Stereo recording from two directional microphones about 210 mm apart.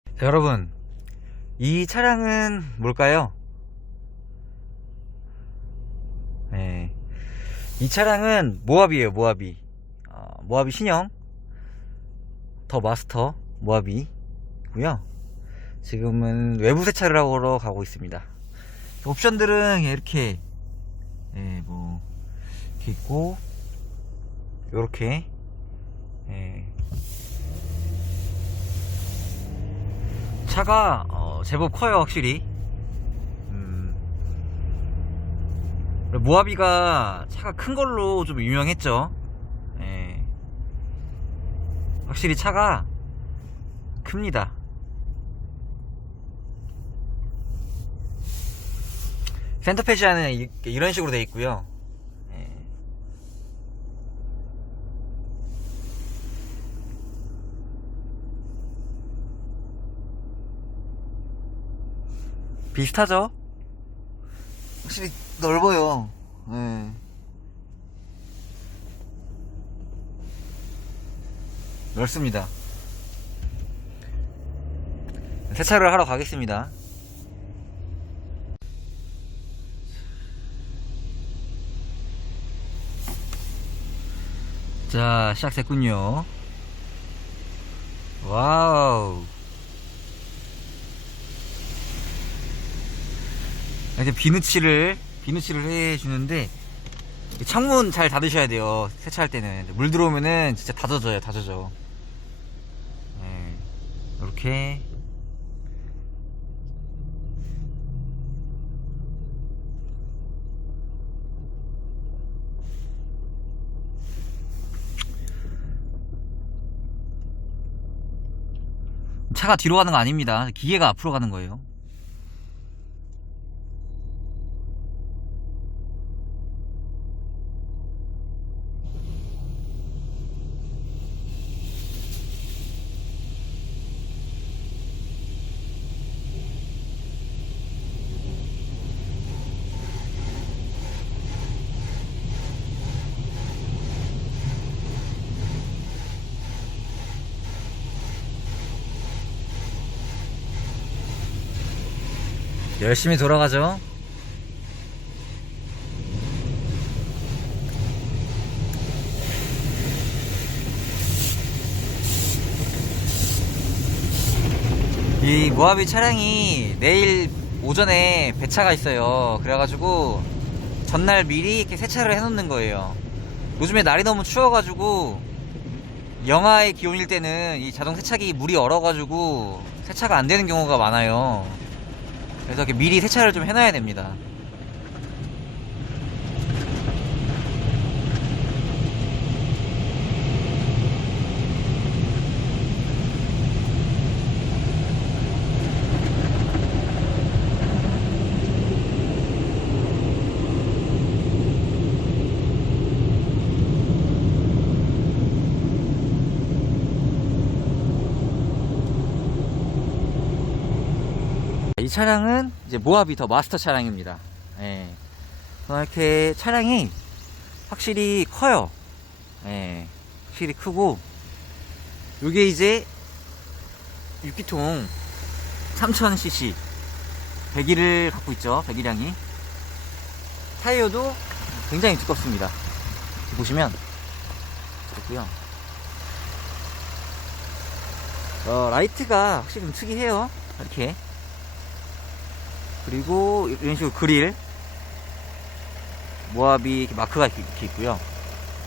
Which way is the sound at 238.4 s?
15° left (ahead or behind).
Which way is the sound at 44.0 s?
5° left (ahead or behind).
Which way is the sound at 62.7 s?
10° right (ahead or behind).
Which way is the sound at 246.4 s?
10° left (ahead or behind).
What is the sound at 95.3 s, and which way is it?
Speech, 25° left (ahead or behind).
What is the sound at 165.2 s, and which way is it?
Speech, 15° left (ahead or behind).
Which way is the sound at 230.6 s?
15° left (ahead or behind).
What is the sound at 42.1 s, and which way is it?
A man's voice, 5° left (ahead or behind).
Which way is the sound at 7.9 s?
5° left (ahead or behind).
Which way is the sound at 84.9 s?
5° left (ahead or behind).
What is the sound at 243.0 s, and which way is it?
Speech, 15° left (ahead or behind).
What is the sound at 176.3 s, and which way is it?
Speech, 20° left (ahead or behind).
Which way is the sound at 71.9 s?
15° left (ahead or behind).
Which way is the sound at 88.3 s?
10° left (ahead or behind).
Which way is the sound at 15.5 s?
Centre (ahead or behind).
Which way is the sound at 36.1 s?
Centre (ahead or behind).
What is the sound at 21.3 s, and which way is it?
Speech, 15° left (ahead or behind).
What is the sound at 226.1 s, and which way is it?
Speech, 15° left (ahead or behind).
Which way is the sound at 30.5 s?
5° left (ahead or behind).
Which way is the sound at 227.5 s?
15° left (ahead or behind).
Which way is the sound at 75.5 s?
5° right (ahead or behind).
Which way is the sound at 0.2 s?
5° left (ahead or behind).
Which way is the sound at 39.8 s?
5° left (ahead or behind).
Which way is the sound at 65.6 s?
20° left (ahead or behind).